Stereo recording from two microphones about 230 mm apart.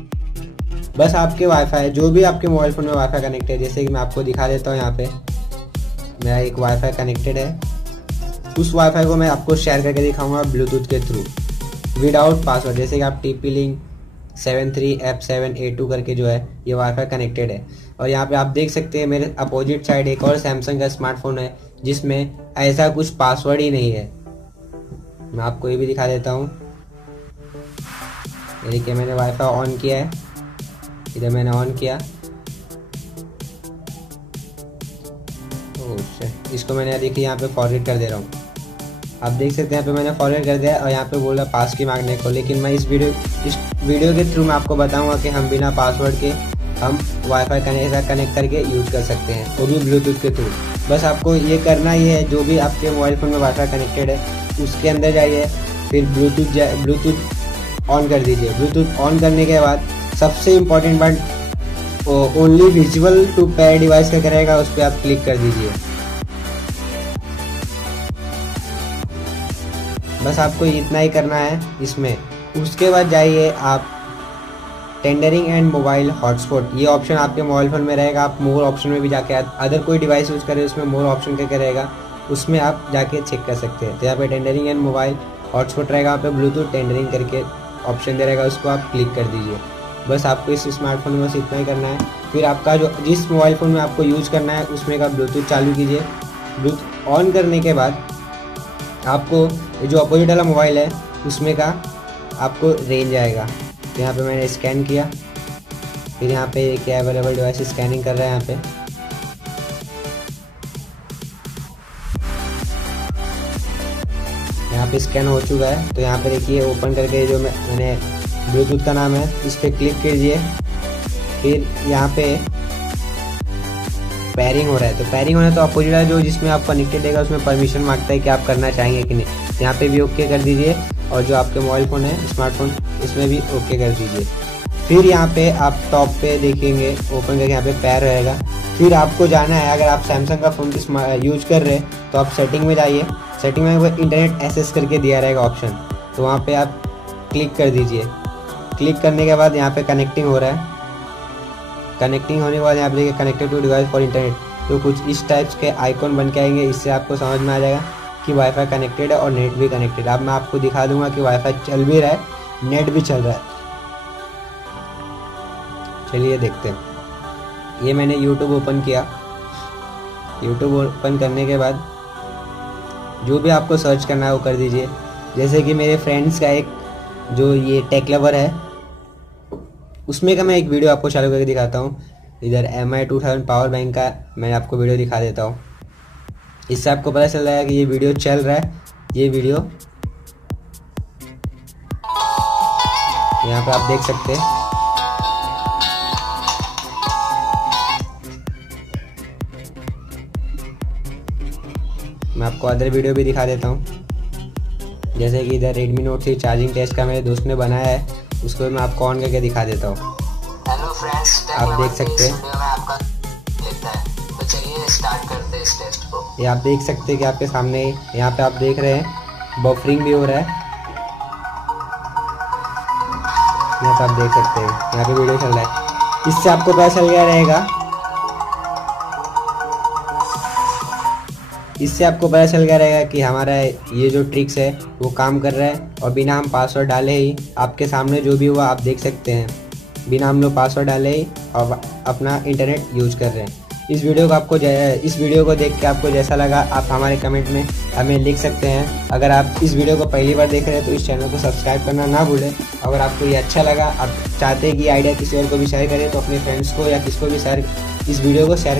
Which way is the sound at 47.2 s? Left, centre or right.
Centre.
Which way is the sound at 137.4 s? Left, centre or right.
Centre.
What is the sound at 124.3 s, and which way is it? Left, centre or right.
Speech, centre.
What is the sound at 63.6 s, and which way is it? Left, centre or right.
Speech, centre.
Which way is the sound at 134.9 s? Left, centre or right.
Centre.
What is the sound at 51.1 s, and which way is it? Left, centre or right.
Speech, centre.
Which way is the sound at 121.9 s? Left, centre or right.
Centre.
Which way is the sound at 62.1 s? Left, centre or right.
Centre.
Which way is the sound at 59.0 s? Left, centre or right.
Centre.